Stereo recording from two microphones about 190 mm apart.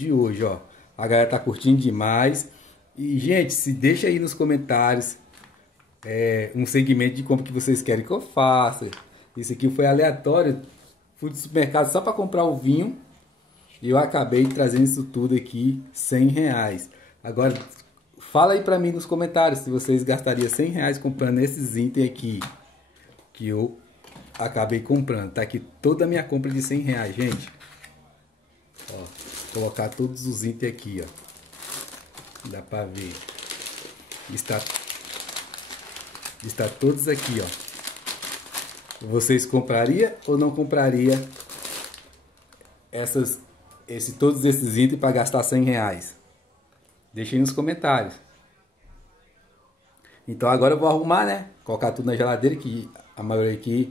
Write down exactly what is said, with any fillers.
de hoje, ó. A galera tá curtindo demais. E, gente, se deixa aí nos comentários é, um segmento de como que vocês querem que eu faça. Isso aqui foi aleatório. Fui do supermercado só para comprar o vinho. E eu acabei trazendo isso tudo aqui, cem reais. Agora, fala aí pra mim nos comentários se vocês gastariam cem reais comprando esses itens aqui. Que eu acabei comprando. Tá aqui toda a minha compra de cem reais, gente. Ó, vou colocar todos os itens aqui, ó. Dá pra ver. Está, está todos aqui, ó. Vocês comprariam ou não compraria essas, esse, todos esses itens para gastar cem reais? Deixem nos comentários. Então agora eu vou arrumar, né? Colocar tudo na geladeira, que a maioria aqui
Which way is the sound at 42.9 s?
25° left (ahead or behind).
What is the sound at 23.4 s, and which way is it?
Speech, 55° left (ahead or behind).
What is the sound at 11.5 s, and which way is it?
Speech, 30° left (ahead or behind).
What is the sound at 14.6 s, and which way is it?
Speech, 40° left (ahead or behind).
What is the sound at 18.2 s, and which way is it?
Speech, 25° left (ahead or behind).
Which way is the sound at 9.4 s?
40° left (ahead or behind).